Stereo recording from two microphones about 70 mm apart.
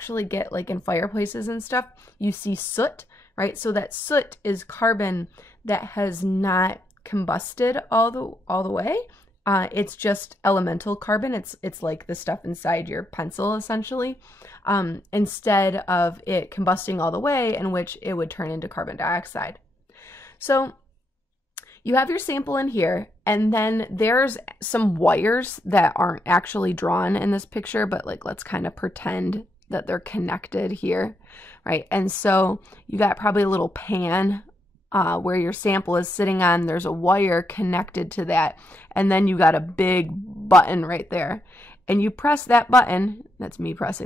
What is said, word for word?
actually get like in fireplaces and stuff, you see soot, right? So that soot is carbon that has not combusted all the all the way. Uh, it's just elemental carbon. It's it's like the stuff inside your pencil, essentially, um, instead of it combusting all the way, in which it would turn into carbon dioxide. So you have your sample in here, and then there's some wires that aren't actually drawn in this picture, but like let's kind of pretend that they're connected here, right? And so you got probably a little pan Uh, where your sample is sitting on. There's a wire connected to that, and then you got a big button right there, and you press that button. That's me pressing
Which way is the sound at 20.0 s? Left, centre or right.
Left.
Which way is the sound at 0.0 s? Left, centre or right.
Left.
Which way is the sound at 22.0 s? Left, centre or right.
Left.